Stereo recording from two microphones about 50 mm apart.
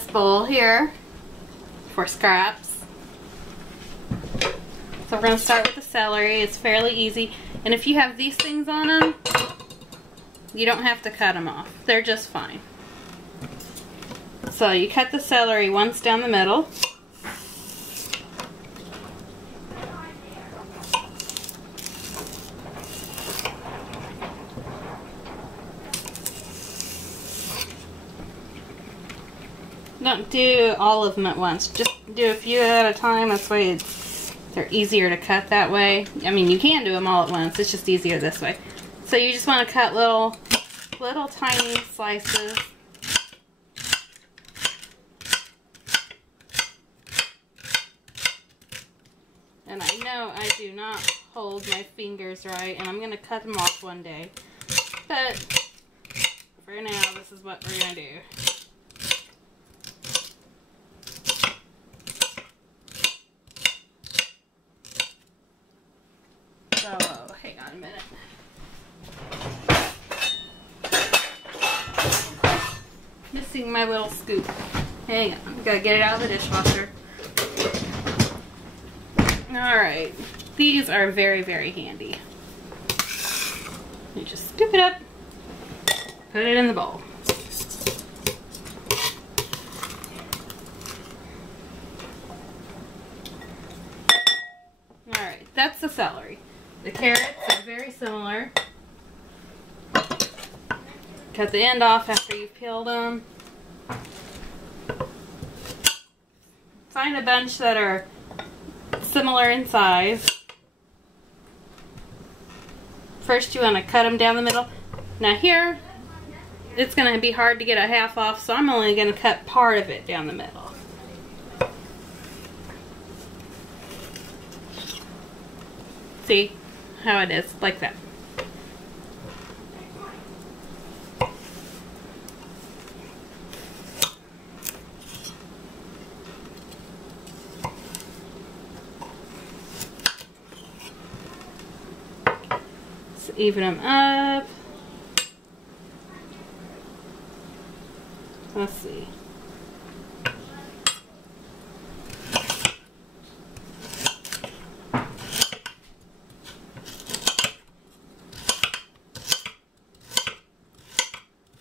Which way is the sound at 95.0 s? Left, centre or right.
Centre.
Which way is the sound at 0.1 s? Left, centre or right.
Right.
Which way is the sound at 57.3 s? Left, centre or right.
Right.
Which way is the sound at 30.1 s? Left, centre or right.
Right.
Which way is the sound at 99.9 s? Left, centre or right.
Centre.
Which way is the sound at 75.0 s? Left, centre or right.
Right.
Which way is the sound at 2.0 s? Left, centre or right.
Right.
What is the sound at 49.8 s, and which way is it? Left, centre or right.
Dishes, centre.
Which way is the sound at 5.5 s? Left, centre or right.
Right.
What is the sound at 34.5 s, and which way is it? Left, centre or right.
Speech, right.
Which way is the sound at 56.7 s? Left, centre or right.
Centre.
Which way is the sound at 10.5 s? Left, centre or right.
Right.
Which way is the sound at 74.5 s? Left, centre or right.
Centre.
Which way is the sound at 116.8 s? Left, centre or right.
Right.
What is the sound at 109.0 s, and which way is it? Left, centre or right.
Speech, right.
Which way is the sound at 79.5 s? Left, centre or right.
Right.